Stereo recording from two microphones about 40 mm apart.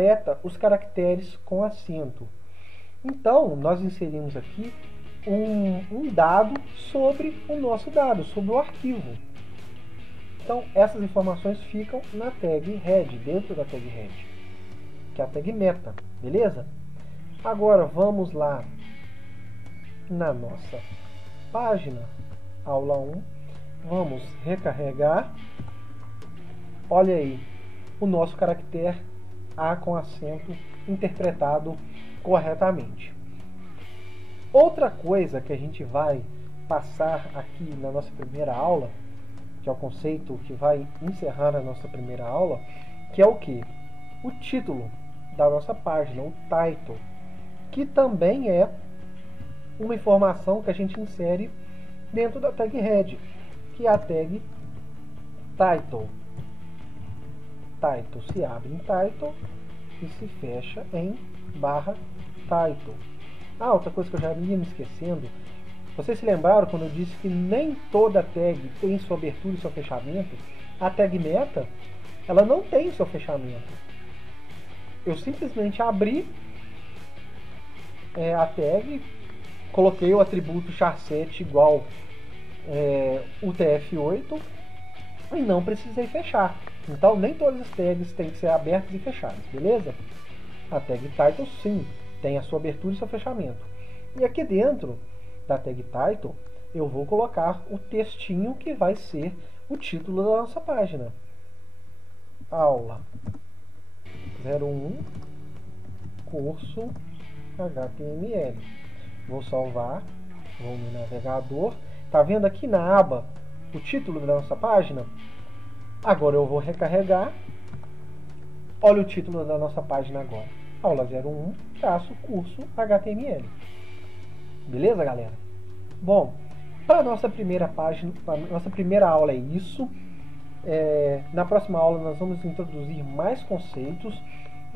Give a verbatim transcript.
completa os caracteres com acento. Então, nós inserimos aqui um, um dado sobre o nosso dado, sobre o arquivo. Então, essas informações ficam na tag head, dentro da tag head, que é a tag meta, beleza? Agora, vamos lá na nossa página, aula um, vamos recarregar. Olha aí, o nosso caractere A com acento interpretado corretamente. Outra coisa que a gente vai passar aqui na nossa primeira aula, que é o conceito que vai encerrar a nossa primeira aula, que é o que? O título da nossa página, o title, que também é uma informação que a gente insere dentro da tag head, que é a tag title. Title se abre em title e se fecha em barra title. Ah, outra coisa que eu já ia me esquecendo. Vocês se lembraram quando eu disse que nem toda tag tem sua abertura e seu fechamento? A tag meta, ela não tem seu fechamento. Eu simplesmente abri é, a tag, coloquei o atributo char set igual é, U T F oito e não precisei fechar. Então, nem todas as tags têm que ser abertas e fechadas, beleza? A tag title, sim, tem a sua abertura e seu fechamento. E aqui dentro da tag title, eu vou colocar o textinho que vai ser o título da nossa página. Aula zero um, curso H T M L. Vou salvar, vou no navegador. Tá vendo aqui na aba o título da nossa página? Agora eu vou recarregar. Olha o título da nossa página agora. Aula zero um, traço, curso H T M L. Beleza, galera? Bom, para a nossa primeira página, para nossa primeira aula é isso. É, na próxima aula nós vamos introduzir mais conceitos.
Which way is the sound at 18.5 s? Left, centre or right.
Centre.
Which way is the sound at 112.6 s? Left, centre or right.
Centre.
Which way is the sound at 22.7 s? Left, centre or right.
Centre.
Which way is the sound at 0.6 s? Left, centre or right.
Centre.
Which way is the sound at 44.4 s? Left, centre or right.
Centre.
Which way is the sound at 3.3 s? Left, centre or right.
Left.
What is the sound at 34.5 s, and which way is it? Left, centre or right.
Speech, centre.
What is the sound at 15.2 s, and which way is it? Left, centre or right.
A woman's voice, centre.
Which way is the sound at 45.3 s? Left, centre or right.
Centre.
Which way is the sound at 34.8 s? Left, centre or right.
Centre.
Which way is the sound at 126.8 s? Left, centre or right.
Centre.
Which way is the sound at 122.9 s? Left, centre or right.
Centre.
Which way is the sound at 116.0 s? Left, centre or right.
Centre.